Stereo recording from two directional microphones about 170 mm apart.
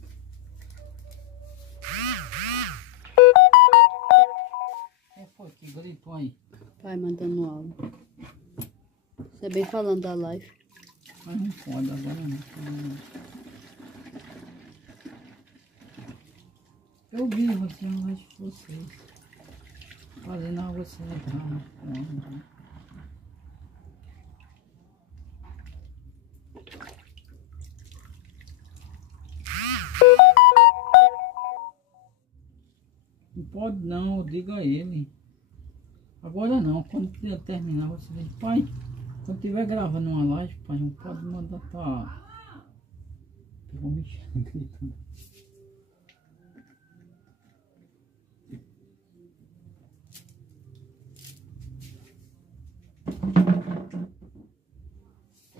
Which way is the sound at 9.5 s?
Centre (ahead or behind).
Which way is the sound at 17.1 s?
Centre (ahead or behind).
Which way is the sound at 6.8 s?
5° right (ahead or behind).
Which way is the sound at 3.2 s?
90° left.